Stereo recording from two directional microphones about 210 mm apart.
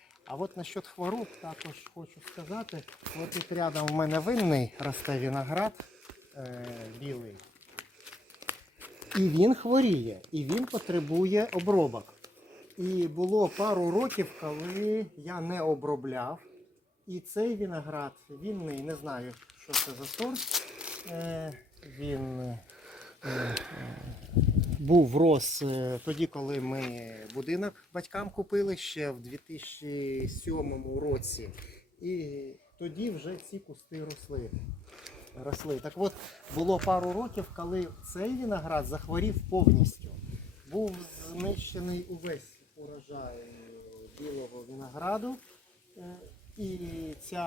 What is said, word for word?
А от насчет хвороб також хочу сказати. Ось тут рядом у мене винний росте виноград е, білий. І він хворіє, і він потребує обробок. І було пару років, коли я не обробляв. І цей виноград винний, не знаю, що це за сорт. Е, він е, е, був рос тоді, коли ми будинок батькам купили ще в дві тисячі сьомому році. І тоді вже ці кусти росли. росли. Так от, було пару років, коли цей виноград захворів повністю. Був знищений увесь урожай білого винограду. І ця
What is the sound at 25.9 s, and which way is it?
Speech, 5° right (ahead or behind).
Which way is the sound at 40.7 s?
Centre (ahead or behind).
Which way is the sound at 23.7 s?
5° right (ahead or behind).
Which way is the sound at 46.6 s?
5° left (ahead or behind).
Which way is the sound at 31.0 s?
50° left (ahead or behind).